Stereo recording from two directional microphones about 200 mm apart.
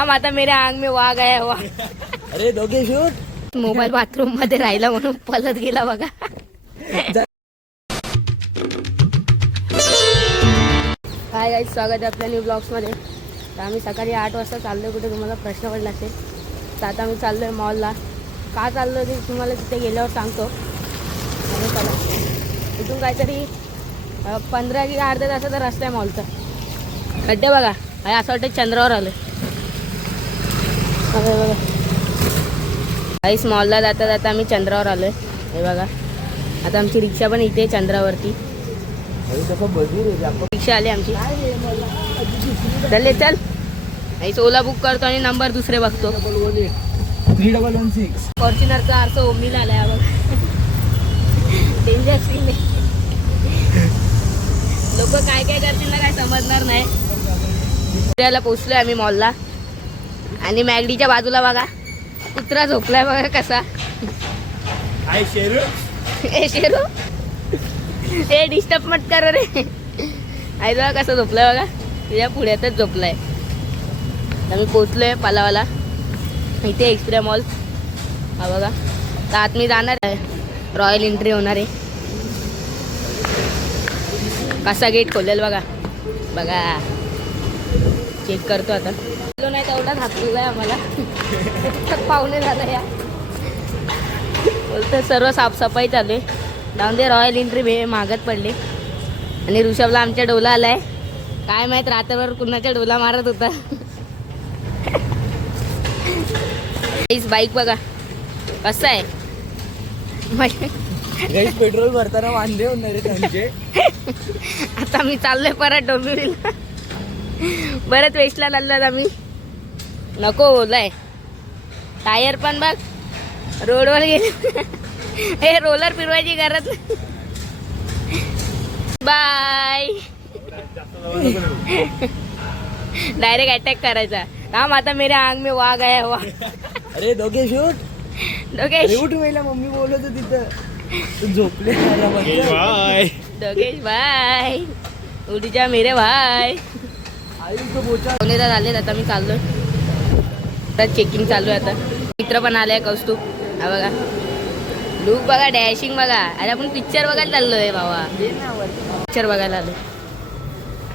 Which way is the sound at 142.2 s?
35° left (ahead or behind).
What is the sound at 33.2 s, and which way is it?
Speech, centre (ahead or behind).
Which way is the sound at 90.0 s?
15° right (ahead or behind).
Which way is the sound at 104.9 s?
5° left (ahead or behind).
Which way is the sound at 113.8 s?
Centre (ahead or behind).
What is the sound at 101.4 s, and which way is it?
Speech, 25° left (ahead or behind).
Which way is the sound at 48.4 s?
15° right (ahead or behind).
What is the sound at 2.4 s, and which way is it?
Speech, 30° left (ahead or behind).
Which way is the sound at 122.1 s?
5° left (ahead or behind).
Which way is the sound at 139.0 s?
55° left (ahead or behind).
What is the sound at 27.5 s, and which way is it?
Speech, 5° right (ahead or behind).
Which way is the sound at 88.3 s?
Centre (ahead or behind).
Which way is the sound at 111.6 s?
30° right (ahead or behind).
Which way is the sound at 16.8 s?
5° right (ahead or behind).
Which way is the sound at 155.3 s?
Centre (ahead or behind).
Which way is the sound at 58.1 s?
Centre (ahead or behind).